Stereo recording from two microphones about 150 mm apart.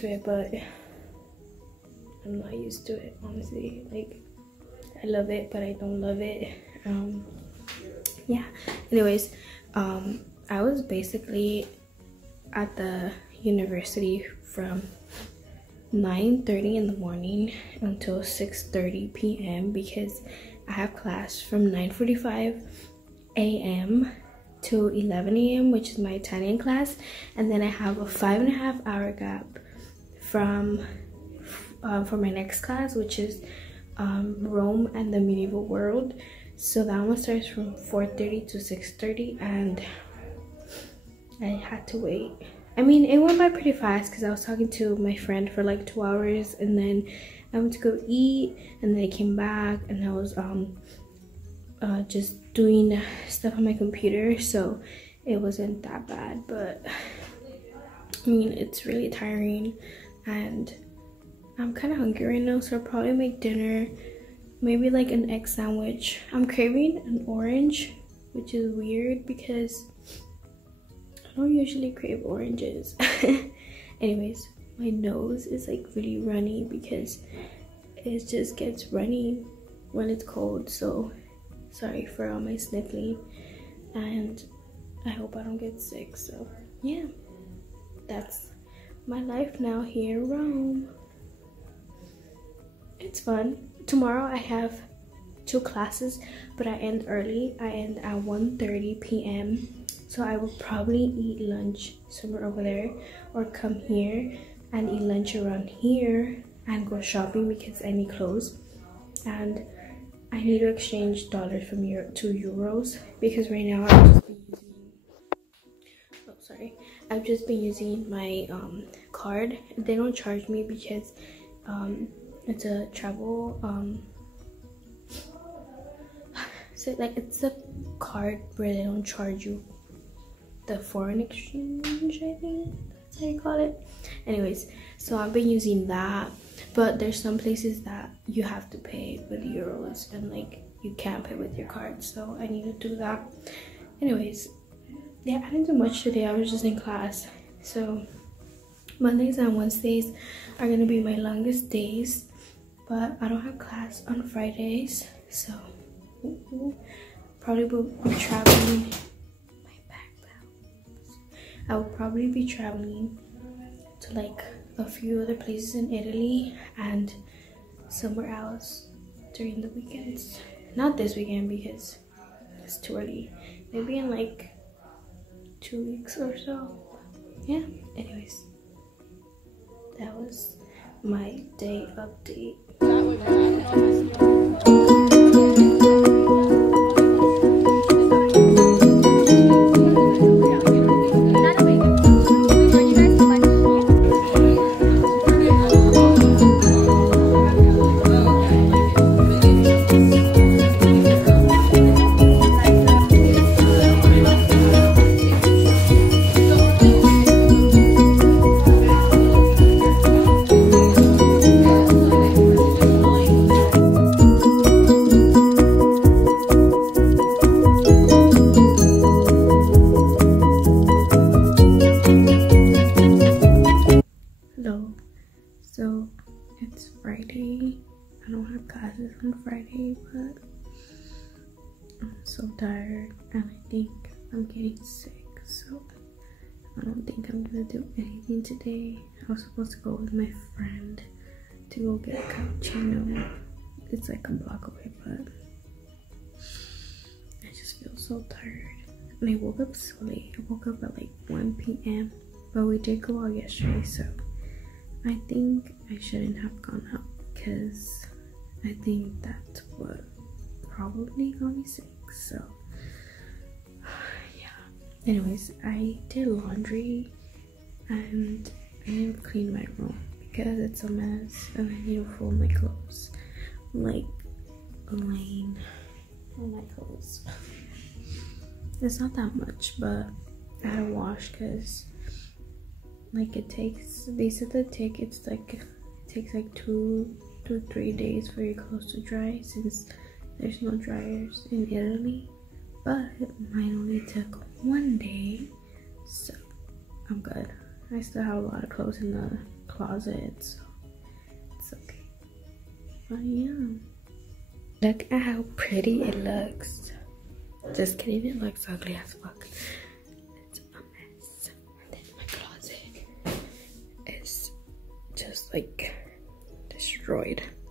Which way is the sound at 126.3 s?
5° right (ahead or behind).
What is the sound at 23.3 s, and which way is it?
Speech, 5° right (ahead or behind).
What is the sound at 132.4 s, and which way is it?
A woman's voice, 5° right (ahead or behind).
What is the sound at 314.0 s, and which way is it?
Music, 20° right (ahead or behind).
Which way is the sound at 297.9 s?
10° right (ahead or behind).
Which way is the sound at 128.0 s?
Centre (ahead or behind).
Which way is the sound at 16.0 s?
5° right (ahead or behind).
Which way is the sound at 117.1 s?
5° right (ahead or behind).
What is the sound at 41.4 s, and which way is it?
Speech, 5° right (ahead or behind).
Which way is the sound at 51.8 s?
5° right (ahead or behind).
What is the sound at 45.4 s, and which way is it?
Speech, centre (ahead or behind).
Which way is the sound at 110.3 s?
5° right (ahead or behind).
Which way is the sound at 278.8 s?
15° right (ahead or behind).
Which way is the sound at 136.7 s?
Centre (ahead or behind).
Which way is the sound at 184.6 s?
5° right (ahead or behind).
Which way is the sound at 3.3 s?
5° right (ahead or behind).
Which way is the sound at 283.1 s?
15° right (ahead or behind).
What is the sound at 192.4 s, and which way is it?
Music, 5° right (ahead or behind).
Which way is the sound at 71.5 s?
Centre (ahead or behind).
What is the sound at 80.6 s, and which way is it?
Speech, centre (ahead or behind).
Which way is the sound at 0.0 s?
Centre (ahead or behind).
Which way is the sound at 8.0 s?
Centre (ahead or behind).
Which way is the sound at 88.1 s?
Centre (ahead or behind).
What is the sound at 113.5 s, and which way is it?
Speech, 5° right (ahead or behind).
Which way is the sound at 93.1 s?
5° right (ahead or behind).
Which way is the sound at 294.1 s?
20° right (ahead or behind).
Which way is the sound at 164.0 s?
Centre (ahead or behind).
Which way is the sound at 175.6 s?
Centre (ahead or behind).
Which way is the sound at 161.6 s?
5° right (ahead or behind).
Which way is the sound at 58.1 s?
Centre (ahead or behind).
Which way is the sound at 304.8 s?
5° right (ahead or behind).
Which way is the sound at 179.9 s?
Centre (ahead or behind).